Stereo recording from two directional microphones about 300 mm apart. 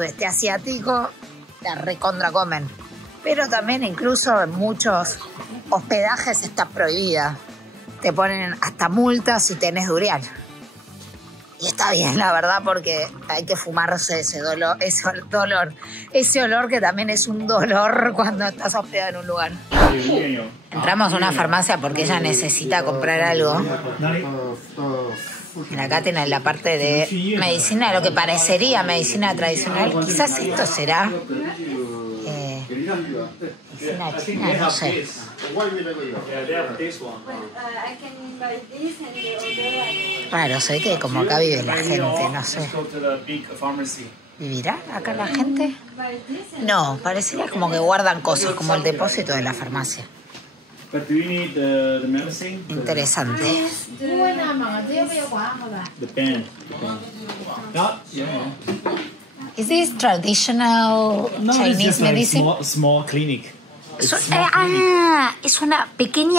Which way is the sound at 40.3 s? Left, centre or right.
Centre.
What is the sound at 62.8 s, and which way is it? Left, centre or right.
Speech, left.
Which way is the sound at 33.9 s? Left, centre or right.
Centre.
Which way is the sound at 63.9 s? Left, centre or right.
Centre.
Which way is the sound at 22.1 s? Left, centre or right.
Centre.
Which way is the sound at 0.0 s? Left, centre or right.
Centre.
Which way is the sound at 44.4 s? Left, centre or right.
Centre.